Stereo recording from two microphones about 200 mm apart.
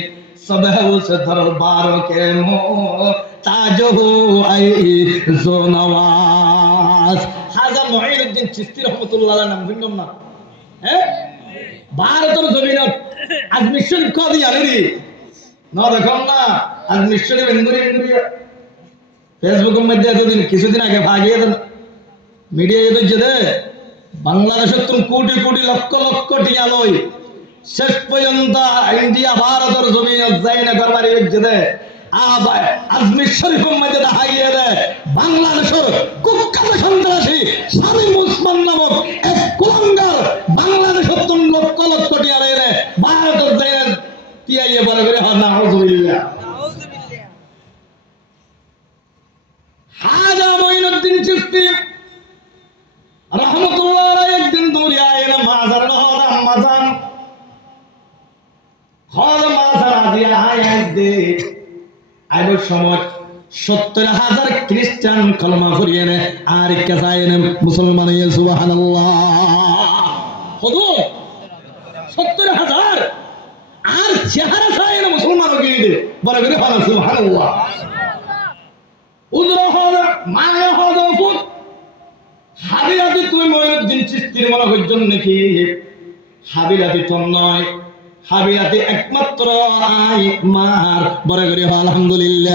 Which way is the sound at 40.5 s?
50° left (ahead or behind).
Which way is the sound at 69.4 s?
50° left (ahead or behind).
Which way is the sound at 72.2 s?
45° left (ahead or behind).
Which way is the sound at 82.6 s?
50° left (ahead or behind).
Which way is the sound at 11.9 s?
50° left (ahead or behind).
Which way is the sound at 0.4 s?
45° left (ahead or behind).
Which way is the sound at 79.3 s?
45° left (ahead or behind).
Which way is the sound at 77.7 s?
60° right (ahead or behind).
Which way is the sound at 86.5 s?
45° left (ahead or behind).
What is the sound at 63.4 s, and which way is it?
Mantra, 45° left (ahead or behind).